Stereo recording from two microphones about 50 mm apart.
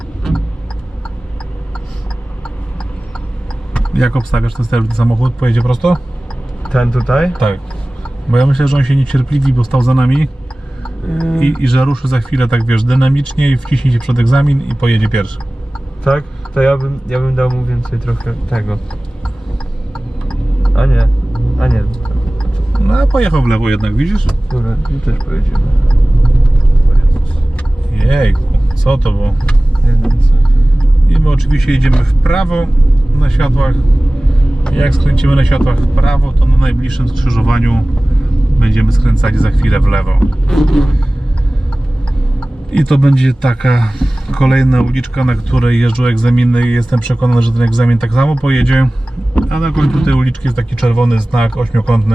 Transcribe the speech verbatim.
Jak obstawiasz ten samochód? Pojedzie prosto? Ten tutaj? Tak. Bo ja myślę, że on się niecierpliwi, bo stał za nami hmm. i, i że ruszy za chwilę, tak wiesz, dynamicznie i wciśnie się przed egzamin i pojedzie pierwszy. Tak? To ja bym, ja bym dał mu więcej trochę tego. A nie, a nie. No a pojechał w lewo jednak, widzisz? Dobra, my też pojedziemy. Jejku, co to było? I my oczywiście jedziemy w prawo na światłach. Jak skręcimy na światłach w prawo, to na najbliższym skrzyżowaniu będziemy skręcać za chwilę w lewo. I to będzie taka kolejna uliczka, na której jeżdżą egzaminy i jestem przekonany, że ten egzamin tak samo pojedzie. A na końcu tej uliczki jest taki czerwony znak ośmiokątny.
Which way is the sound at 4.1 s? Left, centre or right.
Centre.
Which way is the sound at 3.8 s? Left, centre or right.
Centre.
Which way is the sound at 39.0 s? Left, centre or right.
Centre.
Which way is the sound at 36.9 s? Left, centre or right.
Centre.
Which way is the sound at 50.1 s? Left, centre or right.
Centre.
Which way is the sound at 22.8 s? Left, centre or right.
Centre.